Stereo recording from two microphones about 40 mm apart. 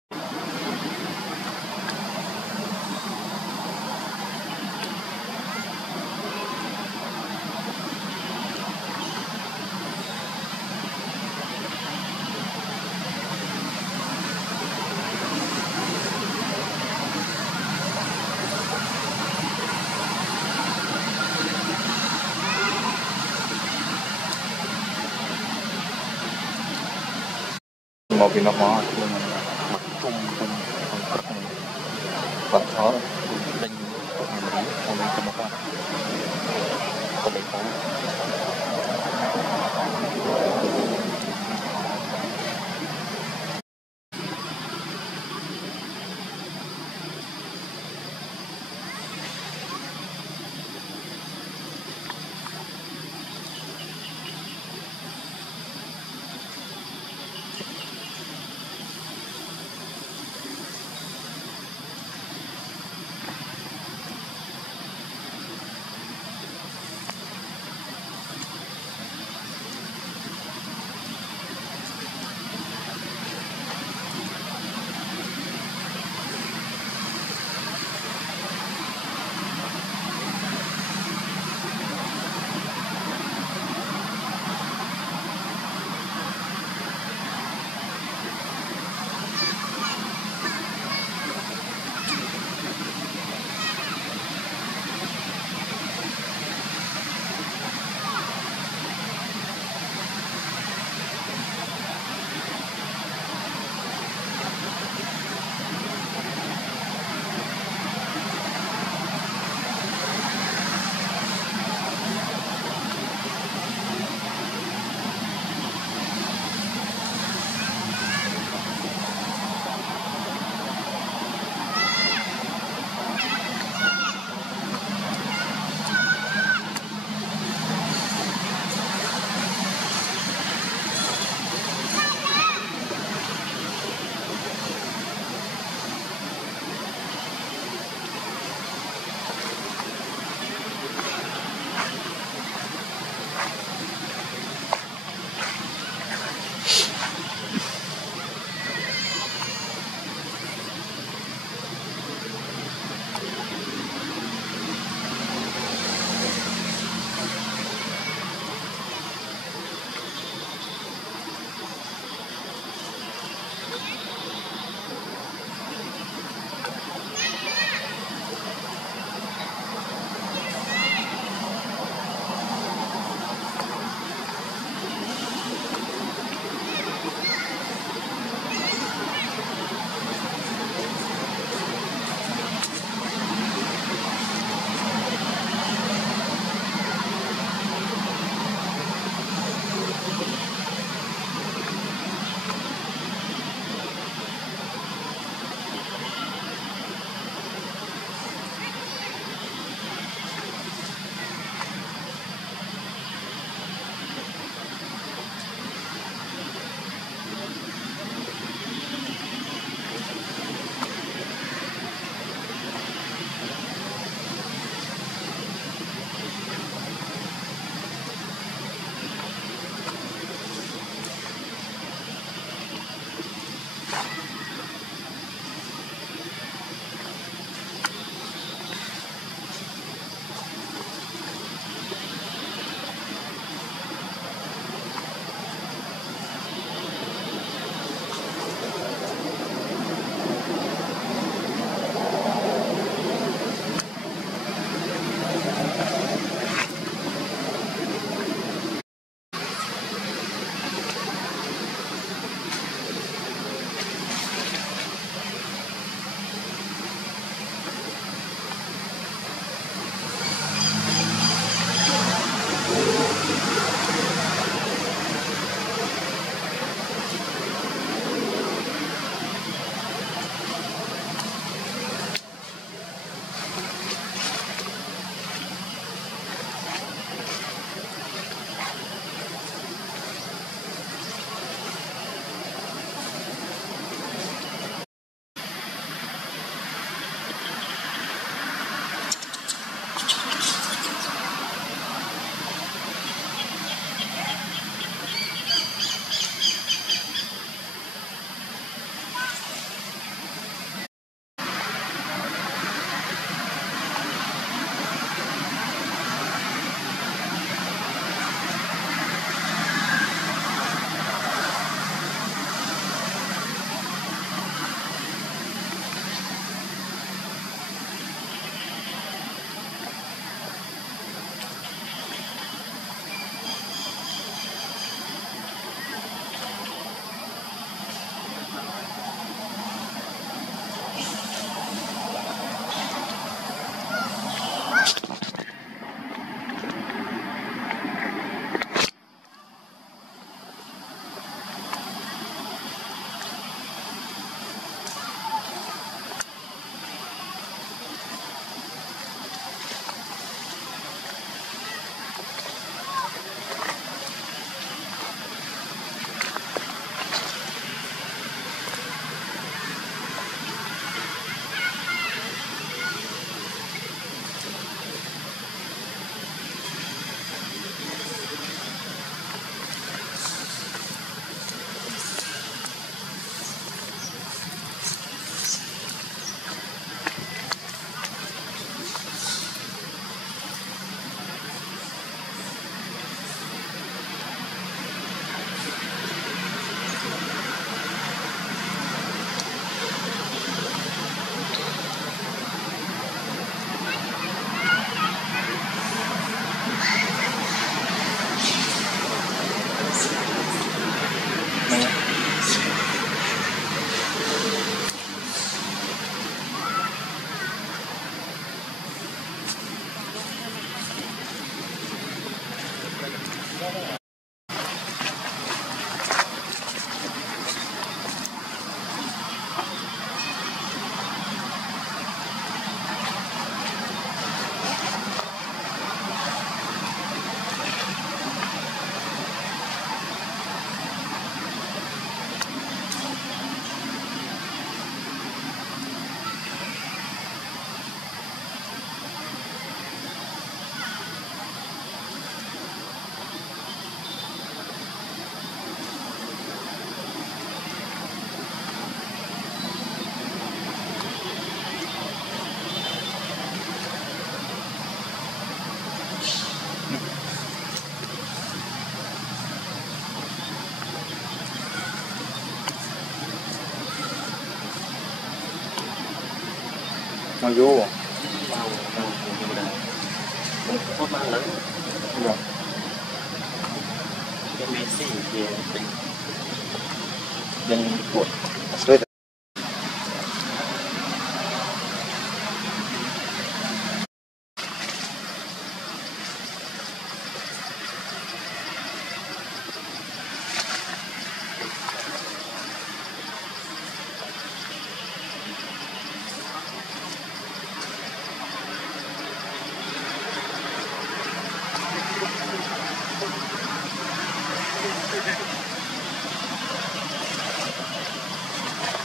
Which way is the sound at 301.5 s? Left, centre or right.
Centre.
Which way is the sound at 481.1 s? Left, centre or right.
Centre.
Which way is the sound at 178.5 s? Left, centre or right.
Right.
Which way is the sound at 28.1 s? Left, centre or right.
Centre.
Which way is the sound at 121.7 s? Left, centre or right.
Right.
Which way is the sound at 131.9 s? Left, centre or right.
Right.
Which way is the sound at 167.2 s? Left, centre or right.
Right.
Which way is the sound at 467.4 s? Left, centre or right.
Centre.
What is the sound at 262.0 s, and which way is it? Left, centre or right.
Music, centre.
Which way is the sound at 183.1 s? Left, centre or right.
Centre.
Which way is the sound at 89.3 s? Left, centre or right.
Right.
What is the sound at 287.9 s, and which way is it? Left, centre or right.
Vehicle, centre.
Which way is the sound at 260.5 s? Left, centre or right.
Right.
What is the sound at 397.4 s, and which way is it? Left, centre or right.
Vehicle, centre.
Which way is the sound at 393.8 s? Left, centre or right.
Centre.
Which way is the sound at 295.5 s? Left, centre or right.
Centre.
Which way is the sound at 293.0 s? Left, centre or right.
Centre.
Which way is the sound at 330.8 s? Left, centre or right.
Centre.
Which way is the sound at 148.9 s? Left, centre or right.
Right.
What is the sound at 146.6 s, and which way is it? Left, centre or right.
Vehicle, centre.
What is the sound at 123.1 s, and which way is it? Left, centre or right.
Splash, right.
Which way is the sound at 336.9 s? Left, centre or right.
Centre.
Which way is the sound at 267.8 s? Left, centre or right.
Centre.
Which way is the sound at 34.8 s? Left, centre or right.
Centre.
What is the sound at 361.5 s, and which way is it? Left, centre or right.
Water, centre.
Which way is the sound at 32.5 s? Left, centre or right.
Centre.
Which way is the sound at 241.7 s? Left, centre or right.
Centre.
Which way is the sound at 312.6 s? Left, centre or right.
Centre.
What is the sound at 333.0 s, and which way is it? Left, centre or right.
Honk, centre.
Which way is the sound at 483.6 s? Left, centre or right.
Right.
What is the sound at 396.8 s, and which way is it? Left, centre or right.
Duck, centre.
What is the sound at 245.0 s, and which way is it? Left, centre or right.
Vehicle, centre.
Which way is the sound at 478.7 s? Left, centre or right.
Centre.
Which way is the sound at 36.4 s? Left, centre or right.
Centre.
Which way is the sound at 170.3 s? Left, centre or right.
Right.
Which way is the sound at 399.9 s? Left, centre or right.
Centre.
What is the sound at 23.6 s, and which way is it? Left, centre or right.
Vehicle, right.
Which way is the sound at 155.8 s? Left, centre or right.
Right.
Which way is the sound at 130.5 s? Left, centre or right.
Right.